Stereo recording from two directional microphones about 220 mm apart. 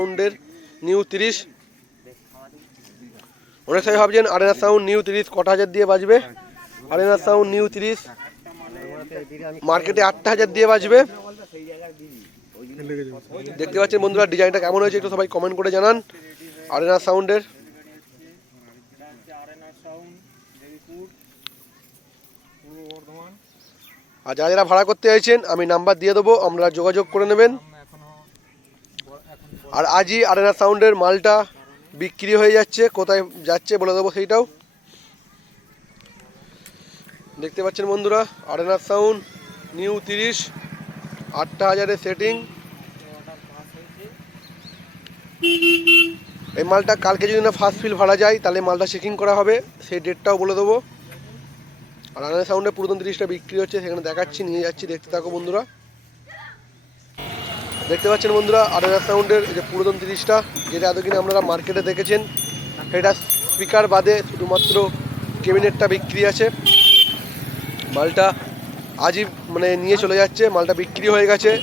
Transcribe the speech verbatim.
সাউন্ডের নিউ তিরিশ। অনেক সবাই ভাবছেন আরেনা সাউন্ড নিউ তিরিশ কটা হাজার দিয়ে বাজবে। আরেনা সাউন্ড নিউ তিরিশ মার্কেটে আটটা হাজার দিয়ে বাজবে। দেখতে পাচ্ছেন বন্ধুরা ডিজাইনটা কেমন হয়েছে একটু সবাই কমেন্ট করে জানান। আরেনা সাউন্ডের আর যারা যারা ভাড়া করতে চাইছেন আমি নাম্বার দিয়ে দেবো, আপনারা যোগাযোগ করে নেবেন। আর আজই আরেনা সাউন্ডের মালটা বিক্রি হয়ে যাচ্ছে, কোথায় যাচ্ছে বলে দেবো সেইটাও। দেখতে পাচ্ছেন বন্ধুরা আরেনা সাউন্ড নিউ তিরিশ আটটা হাজারের সেটিং। এই মালটা কালকে যদি না ফার্স্ট ফিল ভাড়া যায় তাহলে মালটা চেকিং করা হবে, সেই ডেটটাও বলে দেবো। আর আরেনা সাউন্ডে পুরাতন তিরিশটা বিক্রি হচ্ছে, সেখানে দেখাচ্ছি, নিয়ে যাচ্ছি, দেখতে থাকো বন্ধুরা। দেখতে পাচ্ছেন বন্ধুরা আরেনা সাউন্ডের যে পুরাতন তিরিশটা যেটা এতদিন আপনারা মার্কেটে দেখেছেন, সেটা স্পিকার বাদে শুধুমাত্র ক্যাবিনেটটা বিক্রি আছে। মালটা আজই মানে নিয়ে চলে যাচ্ছে, মালটা বিক্রি হয়ে গেছে।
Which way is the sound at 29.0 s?
5° right (ahead or behind).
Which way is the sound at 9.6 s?
Centre (ahead or behind).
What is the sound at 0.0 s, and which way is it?
A man's voice, centre (ahead or behind).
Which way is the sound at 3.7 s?
Centre (ahead or behind).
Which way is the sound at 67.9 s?
Centre (ahead or behind).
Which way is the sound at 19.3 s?
40° right (ahead or behind).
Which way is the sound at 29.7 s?
Centre (ahead or behind).